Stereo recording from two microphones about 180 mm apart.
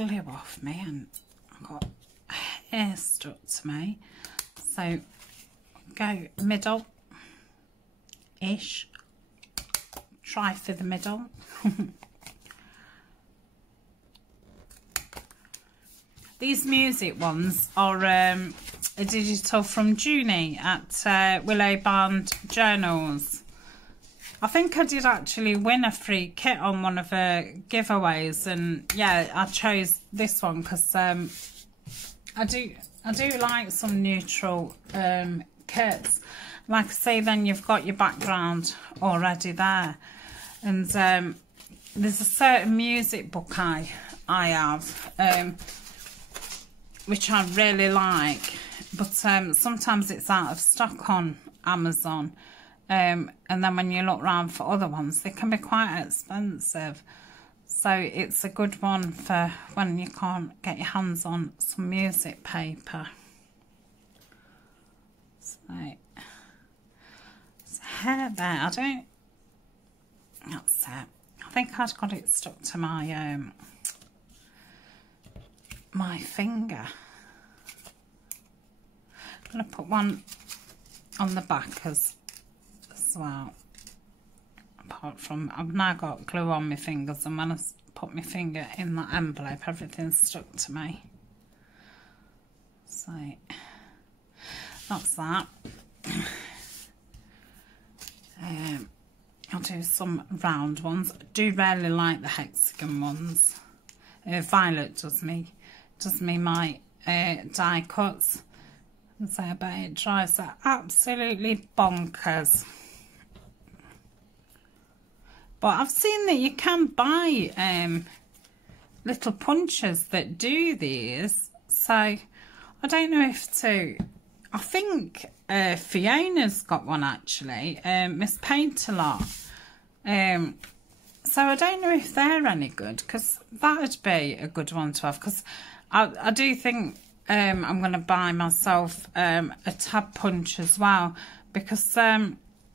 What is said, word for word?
glue off me, and I've got hair stuck to me. So go middle-ish. Try for the middle. These music ones are um, a digital from Junie at uh, Willow Band Journals. I think I did actually win a free kit on one of her giveaways, and yeah, I chose this one because um, I do I do like some neutral um, kits. Like I say, then you've got your background already there, and um, there's a certain music book I I have. Um, which I really like, but um, sometimes it's out of stock on Amazon, um, and then when you look around for other ones, they can be quite expensive. So it's a good one for when you can't get your hands on some music paper. So, there's hair there. I don't, that's it. I think I'd got it stuck to my um, my finger. I'm going to put one on the back as, as well. Apart from, I've now got glue on my fingers, and when I put my finger in that envelope, everything's stuck to me. So that's that. um, I'll do some round ones. I do really like the hexagon ones. Uh, Violet does me does me my uh, die cuts, and so I bet it drives her absolutely bonkers. But I've seen that you can buy um, little punchers that do these, so I don't know if to. I think uh, Fiona's got one actually, um, Miss Paint-A-Lot. Um, so I don't know if they're any good, because that would be a good one to have, because I, I do think um, I'm going to buy myself um, a tab punch as well, because um,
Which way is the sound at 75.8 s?
15° right (ahead or behind).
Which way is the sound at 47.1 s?
30° right (ahead or behind).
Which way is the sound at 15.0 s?
10° left (ahead or behind).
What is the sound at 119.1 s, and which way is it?
A woman's voice, 15° right (ahead or behind).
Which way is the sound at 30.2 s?
20° right (ahead or behind).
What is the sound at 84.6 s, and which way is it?
Speech, 5° right (ahead or behind).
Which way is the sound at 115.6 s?
15° right (ahead or behind).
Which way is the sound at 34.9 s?
20° right (ahead or behind).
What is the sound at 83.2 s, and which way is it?
Speech, 25° right (ahead or behind).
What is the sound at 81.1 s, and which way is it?
Speech, 20° right (ahead or behind).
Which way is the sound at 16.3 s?
10° right (ahead or behind).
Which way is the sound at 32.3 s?
25° right (ahead or behind).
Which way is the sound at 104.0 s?
10° right (ahead or behind).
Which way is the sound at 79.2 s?
15° right (ahead or behind).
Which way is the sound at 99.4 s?
15° right (ahead or behind).